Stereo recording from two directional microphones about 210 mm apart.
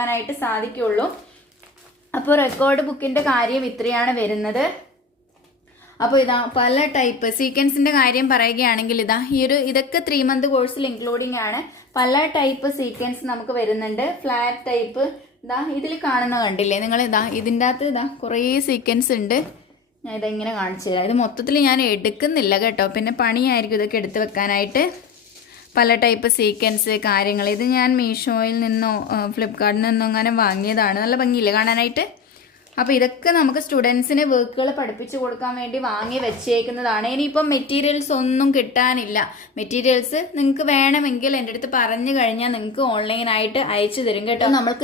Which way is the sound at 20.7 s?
20° left (ahead or behind).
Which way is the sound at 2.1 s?
10° left (ahead or behind).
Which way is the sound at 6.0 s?
25° left (ahead or behind).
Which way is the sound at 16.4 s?
20° left (ahead or behind).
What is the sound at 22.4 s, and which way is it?
A woman's voice, 45° left (ahead or behind).